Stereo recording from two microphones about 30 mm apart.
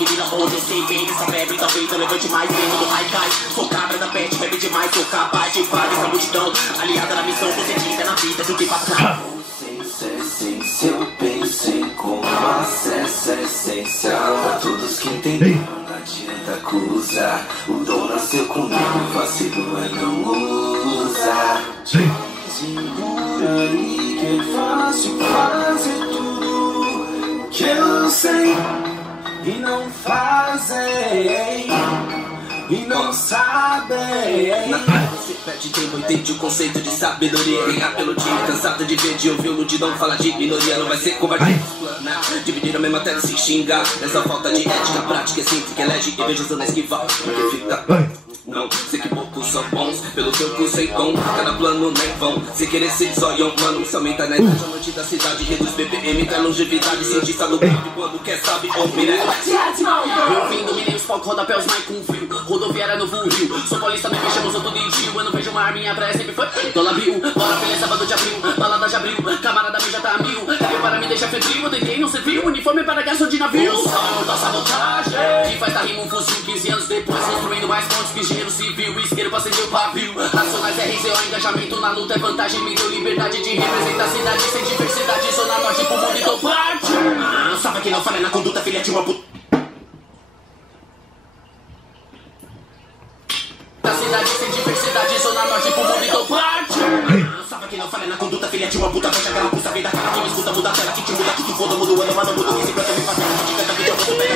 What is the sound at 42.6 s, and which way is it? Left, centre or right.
Speech, left.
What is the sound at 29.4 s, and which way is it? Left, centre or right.
Music, left.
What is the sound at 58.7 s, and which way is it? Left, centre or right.
Speech, left.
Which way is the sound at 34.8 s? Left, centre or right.
Centre.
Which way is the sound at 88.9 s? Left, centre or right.
Centre.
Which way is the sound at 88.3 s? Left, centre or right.
Left.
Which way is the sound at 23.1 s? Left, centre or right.
Left.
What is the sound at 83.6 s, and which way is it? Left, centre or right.
Music, centre.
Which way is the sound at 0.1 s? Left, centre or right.
Centre.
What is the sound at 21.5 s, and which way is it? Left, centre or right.
Music, centre.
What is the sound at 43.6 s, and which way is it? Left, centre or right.
Speech, left.